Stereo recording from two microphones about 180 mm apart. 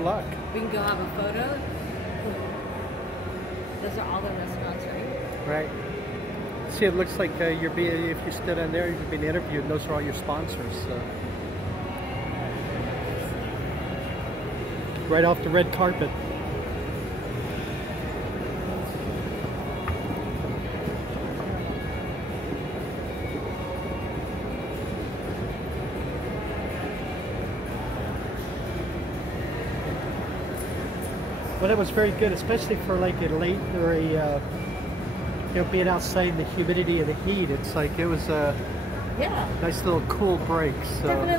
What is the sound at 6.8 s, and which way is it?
Speech, 10° right (ahead or behind).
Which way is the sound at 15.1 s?
30° right (ahead or behind).